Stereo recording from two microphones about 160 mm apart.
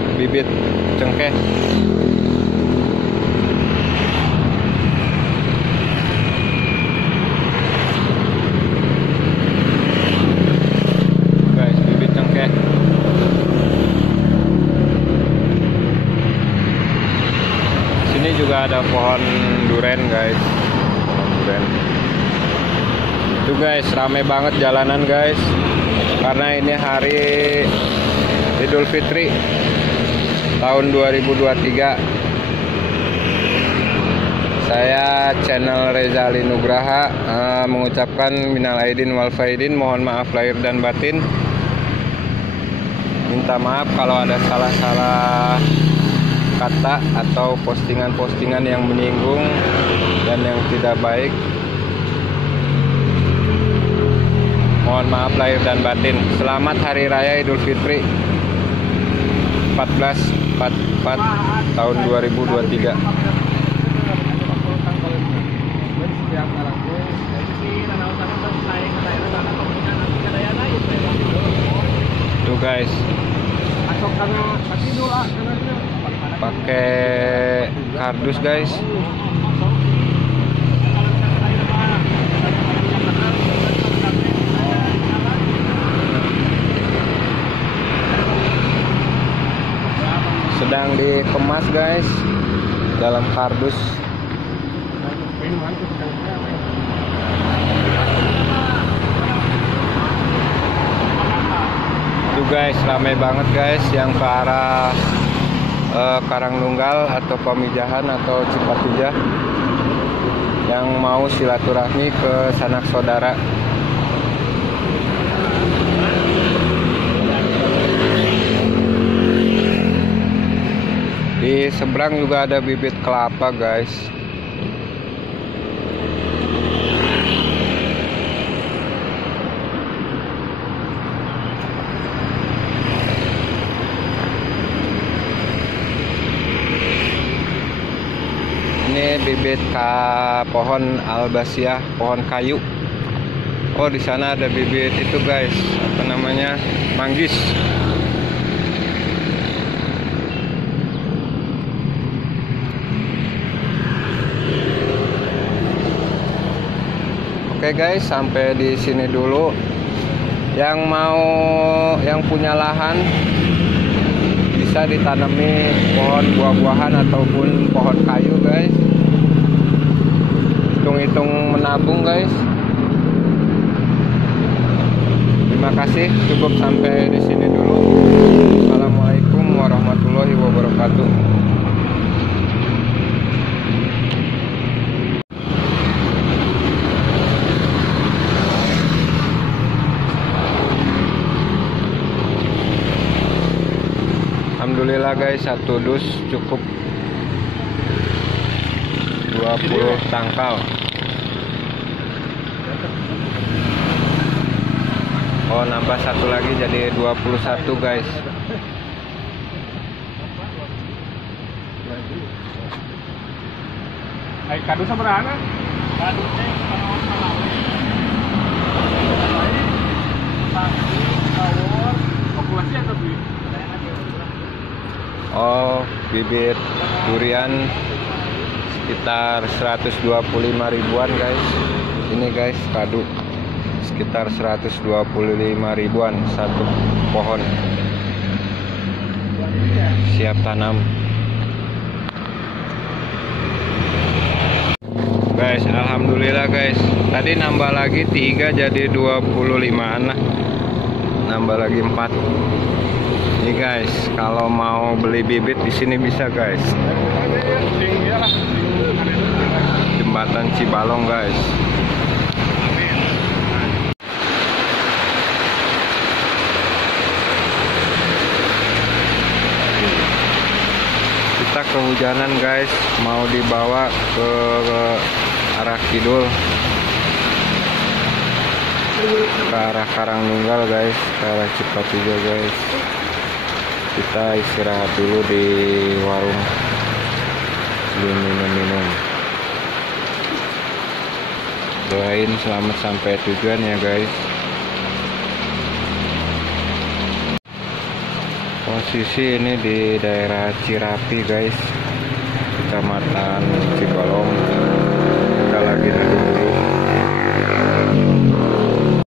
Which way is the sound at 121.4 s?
5° right (ahead or behind).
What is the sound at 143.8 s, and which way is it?
Speech, 5° right (ahead or behind).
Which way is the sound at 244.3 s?
40° left (ahead or behind).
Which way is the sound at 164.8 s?
5° right (ahead or behind).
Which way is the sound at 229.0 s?
10° right (ahead or behind).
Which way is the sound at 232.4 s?
10° right (ahead or behind).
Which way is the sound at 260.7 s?
Centre (ahead or behind).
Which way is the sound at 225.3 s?
15° right (ahead or behind).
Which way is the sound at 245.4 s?
Centre (ahead or behind).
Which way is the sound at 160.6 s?
10° right (ahead or behind).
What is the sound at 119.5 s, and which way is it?
Vehicle, 60° right (ahead or behind).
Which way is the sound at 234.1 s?
10° right (ahead or behind).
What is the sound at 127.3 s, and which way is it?
Vehicle, 50° right (ahead or behind).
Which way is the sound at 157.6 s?
Centre (ahead or behind).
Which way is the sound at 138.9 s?
10° right (ahead or behind).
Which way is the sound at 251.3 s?
5° right (ahead or behind).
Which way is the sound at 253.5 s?
5° right (ahead or behind).